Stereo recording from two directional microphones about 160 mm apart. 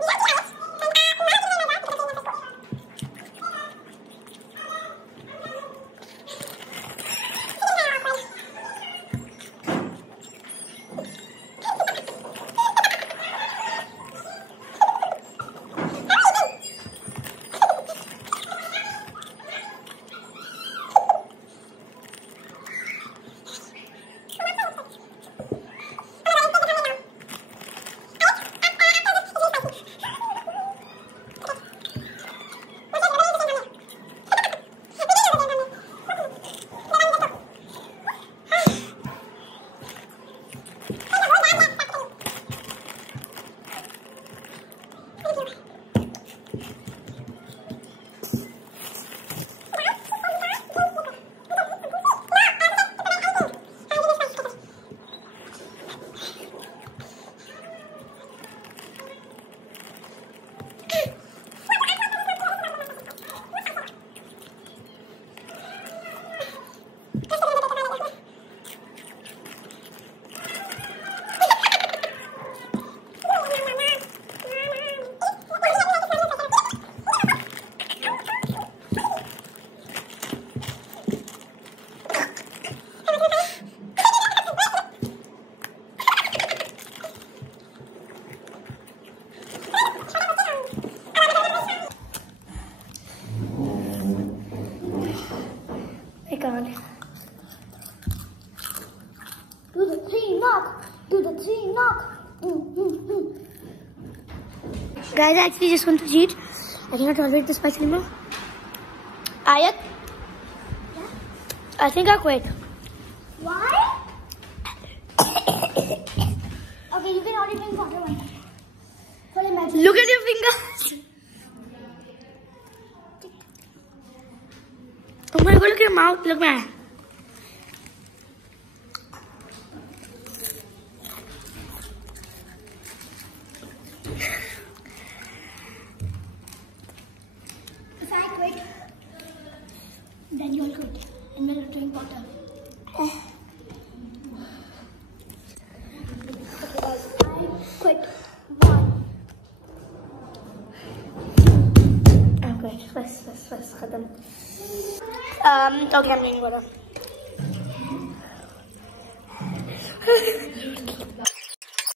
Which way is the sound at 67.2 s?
Centre (ahead or behind).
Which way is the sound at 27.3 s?
10° left (ahead or behind).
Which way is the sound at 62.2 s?
10° left (ahead or behind).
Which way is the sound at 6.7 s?
10° left (ahead or behind).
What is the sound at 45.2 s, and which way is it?
Dog, centre (ahead or behind).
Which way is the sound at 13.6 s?
15° left (ahead or behind).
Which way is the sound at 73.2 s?
10° left (ahead or behind).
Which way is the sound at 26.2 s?
Centre (ahead or behind).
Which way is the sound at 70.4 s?
15° left (ahead or behind).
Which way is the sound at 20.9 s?
Centre (ahead or behind).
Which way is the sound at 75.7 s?
Centre (ahead or behind).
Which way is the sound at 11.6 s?
Centre (ahead or behind).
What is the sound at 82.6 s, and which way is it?
Dog, 15° left (ahead or behind).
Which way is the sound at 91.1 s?
Centre (ahead or behind).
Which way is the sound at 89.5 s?
Centre (ahead or behind).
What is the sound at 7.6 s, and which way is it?
Music, centre (ahead or behind).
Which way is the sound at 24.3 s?
10° left (ahead or behind).